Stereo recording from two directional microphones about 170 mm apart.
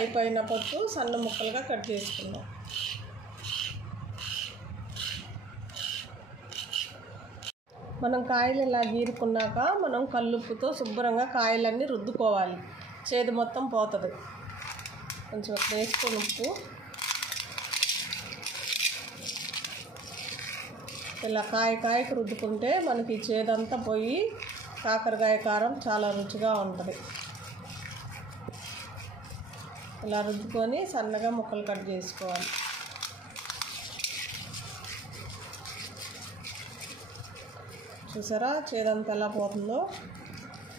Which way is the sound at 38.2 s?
35° right (ahead or behind).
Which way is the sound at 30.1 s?
35° right (ahead or behind).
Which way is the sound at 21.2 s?
30° right (ahead or behind).